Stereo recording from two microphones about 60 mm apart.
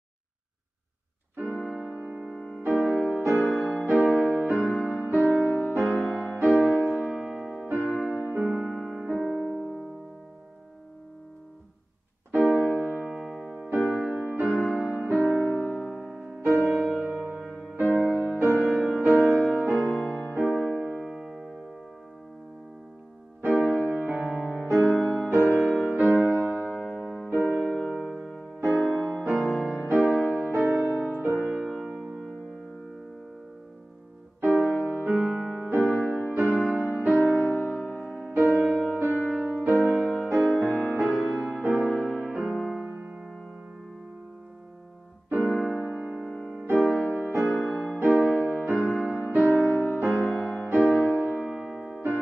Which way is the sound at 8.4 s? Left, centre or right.
Right.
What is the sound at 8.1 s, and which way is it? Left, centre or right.
Music, right.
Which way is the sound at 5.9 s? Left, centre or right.
Centre.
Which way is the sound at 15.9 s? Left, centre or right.
Centre.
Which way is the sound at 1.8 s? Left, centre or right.
Right.